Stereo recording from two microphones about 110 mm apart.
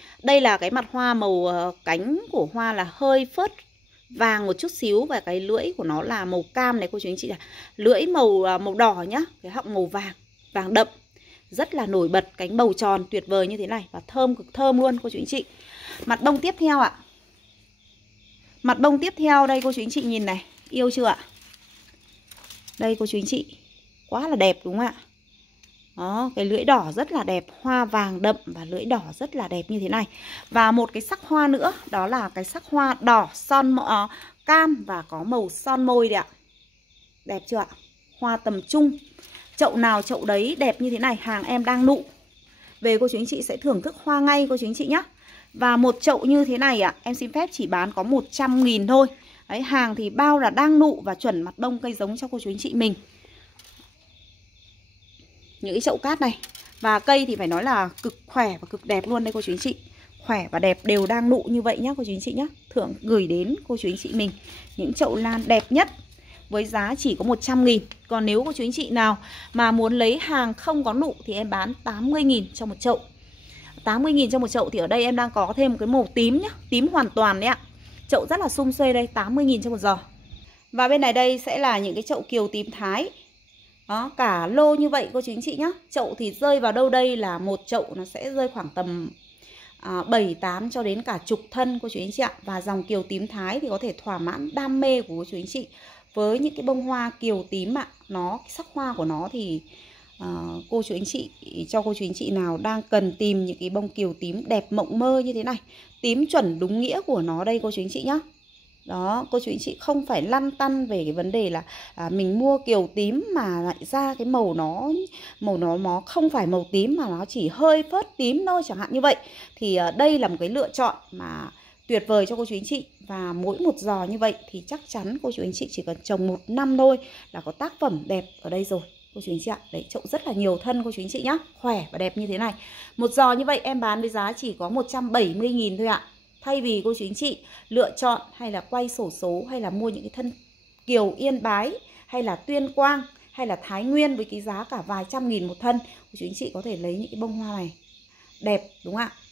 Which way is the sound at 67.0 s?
10° left (ahead or behind).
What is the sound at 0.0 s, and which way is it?
A woman's voice, 10° right (ahead or behind).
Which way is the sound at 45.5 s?
10° right (ahead or behind).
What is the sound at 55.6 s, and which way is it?
Speech, centre (ahead or behind).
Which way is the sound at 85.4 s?
15° left (ahead or behind).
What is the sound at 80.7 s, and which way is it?
A woman's voice, 10° left (ahead or behind).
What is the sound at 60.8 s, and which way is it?
A woman's voice, 20° right (ahead or behind).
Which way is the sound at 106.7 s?
Centre (ahead or behind).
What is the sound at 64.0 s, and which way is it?
A woman's voice, 10° right (ahead or behind).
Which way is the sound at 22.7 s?
Centre (ahead or behind).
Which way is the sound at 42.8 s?
30° right (ahead or behind).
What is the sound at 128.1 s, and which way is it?
A woman's voice, 10° left (ahead or behind).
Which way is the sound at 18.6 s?
Centre (ahead or behind).